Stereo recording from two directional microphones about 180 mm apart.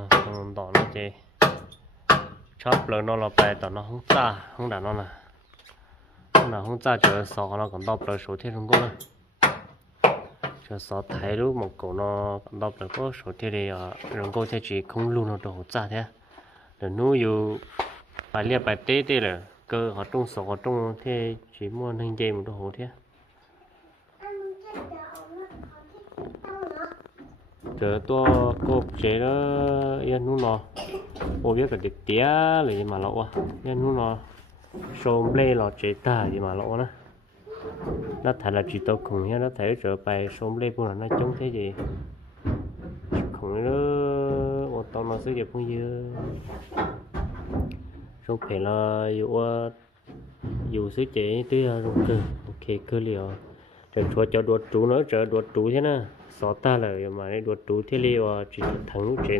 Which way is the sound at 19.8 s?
5° left (ahead or behind).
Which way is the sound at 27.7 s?
30° left (ahead or behind).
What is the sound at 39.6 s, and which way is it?
Speech, 40° left (ahead or behind).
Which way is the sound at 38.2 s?
40° left (ahead or behind).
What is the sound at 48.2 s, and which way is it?
Speech, 40° left (ahead or behind).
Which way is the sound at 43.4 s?
35° left (ahead or behind).